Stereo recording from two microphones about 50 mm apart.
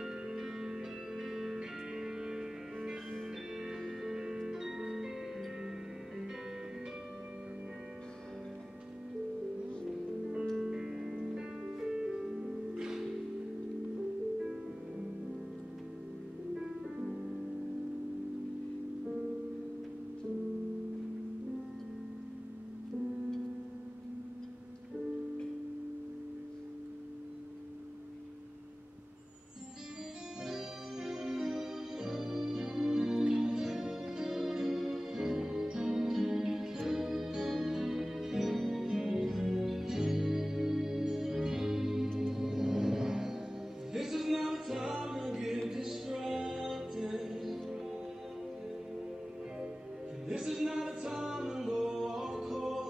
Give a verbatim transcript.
This is not a time to go all cold.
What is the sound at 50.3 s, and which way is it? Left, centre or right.
Music, centre.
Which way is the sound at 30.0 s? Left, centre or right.
Centre.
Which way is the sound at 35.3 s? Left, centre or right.
Centre.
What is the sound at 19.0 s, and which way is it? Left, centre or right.
Music, centre.